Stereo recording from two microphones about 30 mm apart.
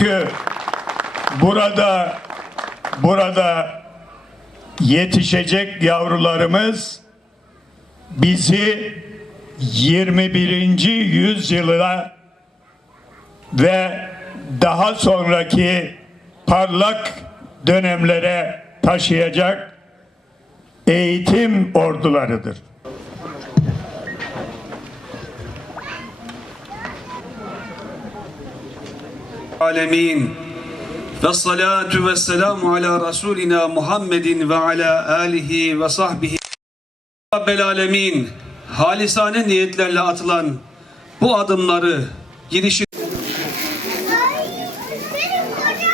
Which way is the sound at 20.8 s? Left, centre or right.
Centre.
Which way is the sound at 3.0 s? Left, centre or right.
Centre.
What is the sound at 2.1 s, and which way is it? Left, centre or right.
Applause, right.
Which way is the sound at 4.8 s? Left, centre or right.
Centre.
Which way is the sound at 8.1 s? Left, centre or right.
Centre.